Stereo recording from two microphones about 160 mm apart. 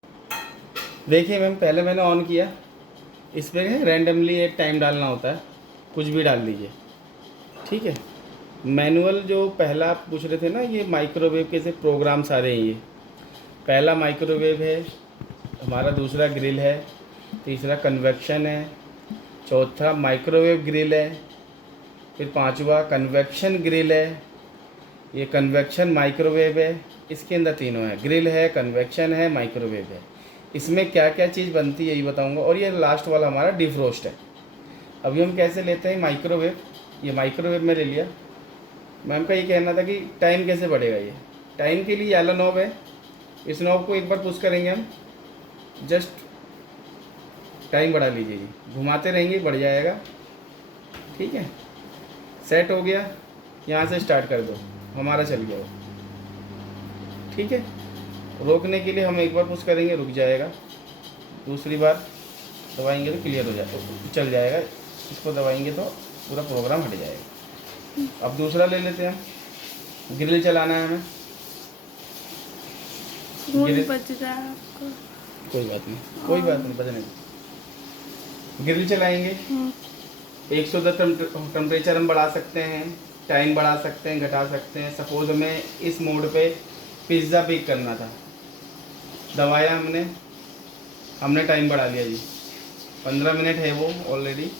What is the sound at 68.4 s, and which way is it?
Speech, 85° right.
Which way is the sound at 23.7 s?
75° right (ahead or behind).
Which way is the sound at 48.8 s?
90° right.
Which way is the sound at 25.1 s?
90° right.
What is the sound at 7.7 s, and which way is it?
Speech, 60° right (ahead or behind).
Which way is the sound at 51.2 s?
80° right.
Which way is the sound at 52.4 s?
90° right.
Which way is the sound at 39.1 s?
75° right (ahead or behind).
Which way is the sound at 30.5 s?
90° right.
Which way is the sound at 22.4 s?
75° right (ahead or behind).